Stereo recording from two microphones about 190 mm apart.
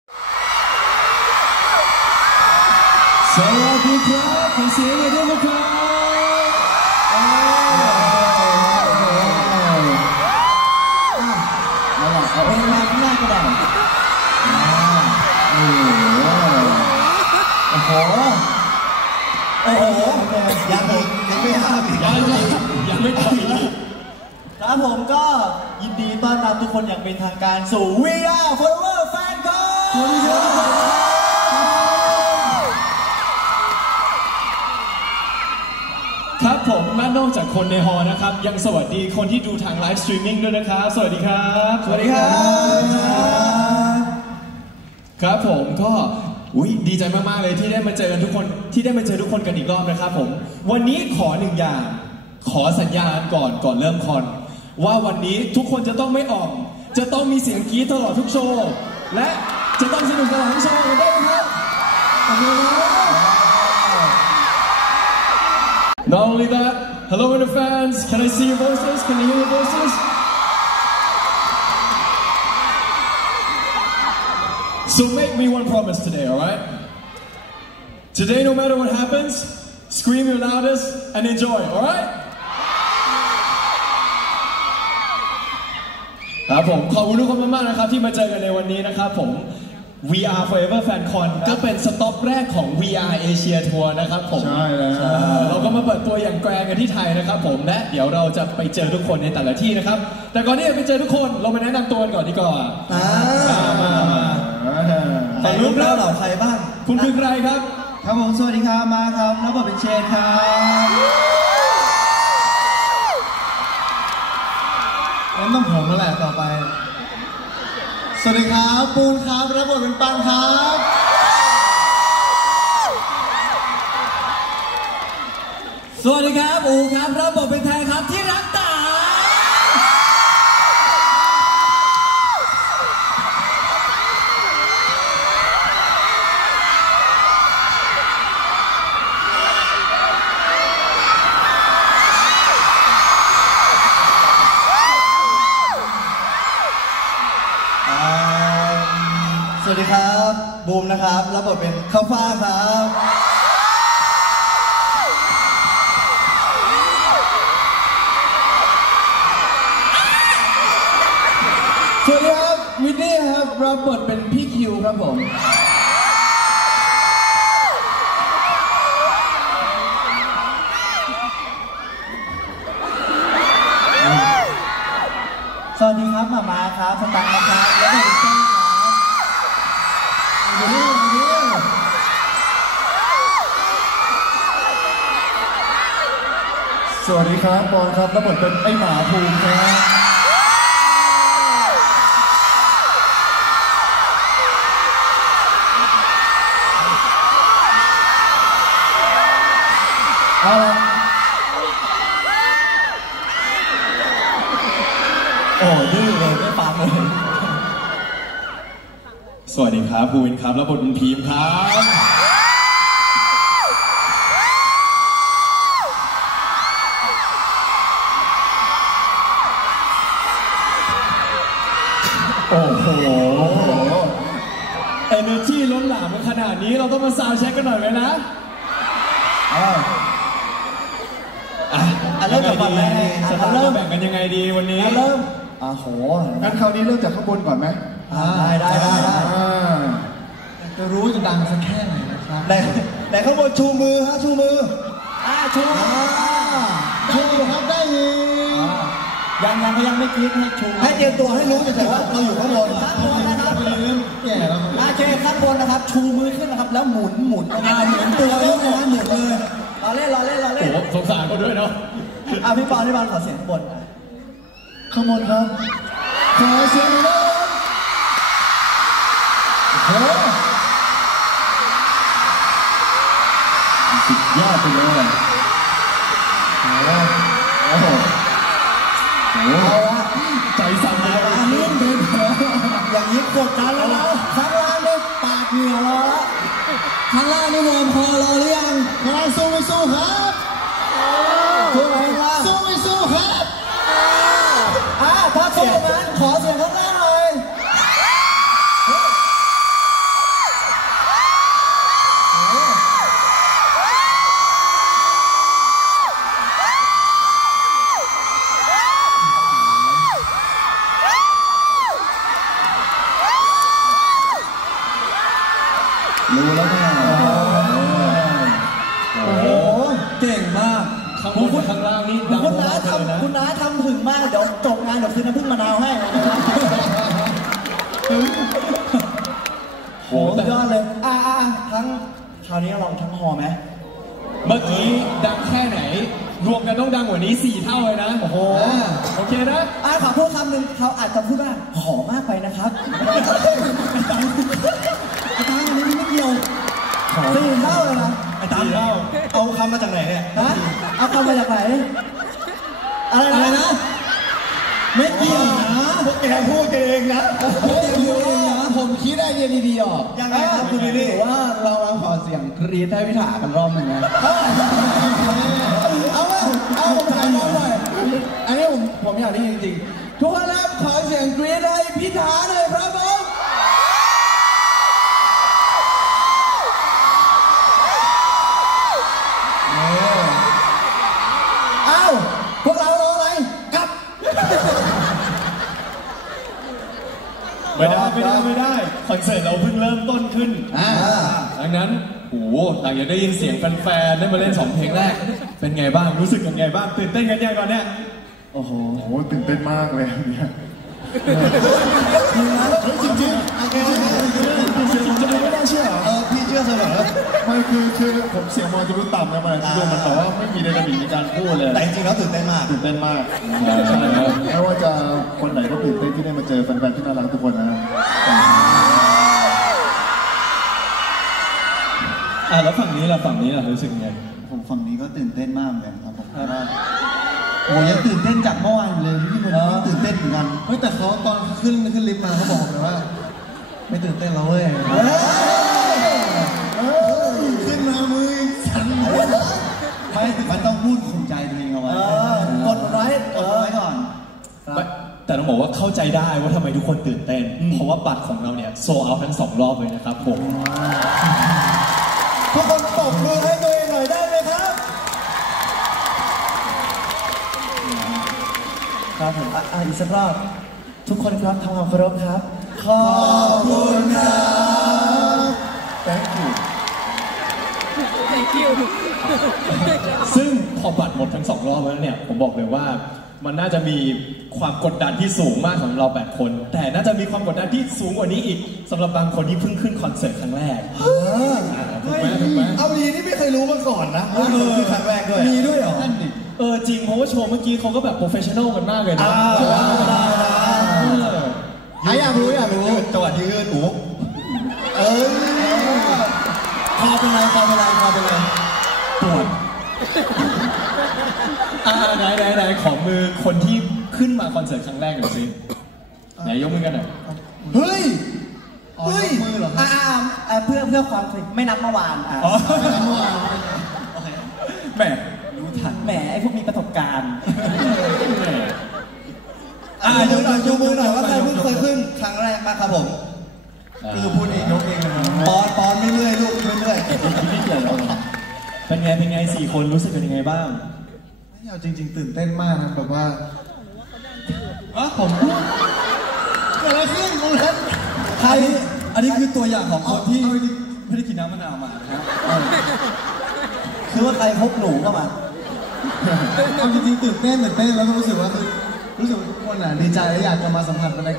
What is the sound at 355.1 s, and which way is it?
A man's voice, 30° left (ahead or behind).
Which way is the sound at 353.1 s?
30° left (ahead or behind).